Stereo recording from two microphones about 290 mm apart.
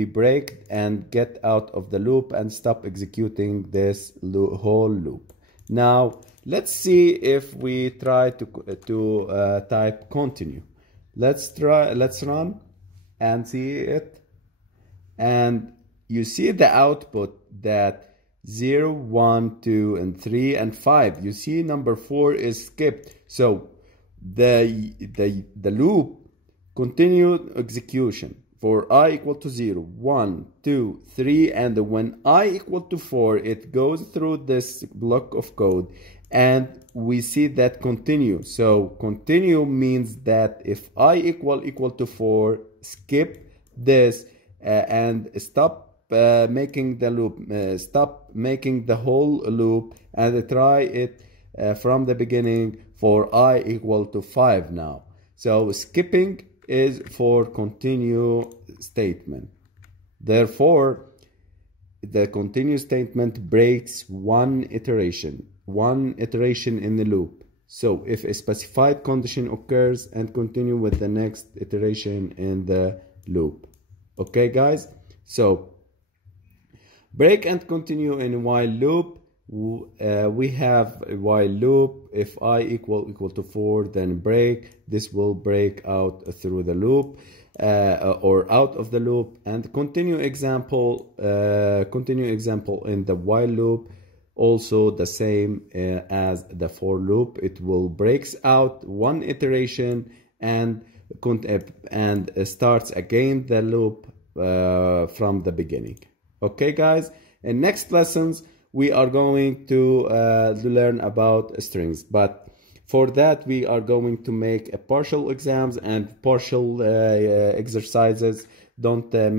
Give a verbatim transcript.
we break and get out of the loop and stop executing this lo whole loop. Now let's see if we try to to uh, type continue. Let's try let's run and see it, and you see the output that zero, one, two, and three, and five. You see number four is skipped. So the the the loop continued execution for I equal to zero, one, two, three, and when I equal to four, it goes through this block of code, and we see that continue. So continue means that if I equal equal to four, skip this uh, and stop uh, making the loop, uh, stop making the whole loop, and try it uh, from the beginning for I equal to five now. So skipping is for continue statement. Therefore, the continue statement breaks one iteration, one iteration in the loop. So if a specified condition occurs, and continue with the next iteration in the loop. Okay, guys? So break and continue in while loop. Uh, we have a while loop. If I equal equal to four, then break. This will break out through the loop uh, or out of the loop. And continue example, uh, continue example in the while loop, also the same uh, as the for loop. It will breaks out one iteration and and starts again the loop uh, from the beginning. Okay, guys. In next lessons, we are going to, uh, to learn about strings, but for that we are going to make a partial exams and partial uh, uh, exercises. Don't uh,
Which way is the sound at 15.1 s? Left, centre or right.
Right.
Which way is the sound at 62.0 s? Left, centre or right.
Right.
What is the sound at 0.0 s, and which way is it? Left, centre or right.
Speech, right.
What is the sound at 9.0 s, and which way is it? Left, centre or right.
Speech, right.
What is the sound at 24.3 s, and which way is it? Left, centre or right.
Speech, right.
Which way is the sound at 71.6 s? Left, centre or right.
Right.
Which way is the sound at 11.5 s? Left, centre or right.
Right.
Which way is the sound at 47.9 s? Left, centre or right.
Right.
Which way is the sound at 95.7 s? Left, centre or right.
Right.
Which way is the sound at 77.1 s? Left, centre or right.
Right.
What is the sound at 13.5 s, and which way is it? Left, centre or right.
Speech, right.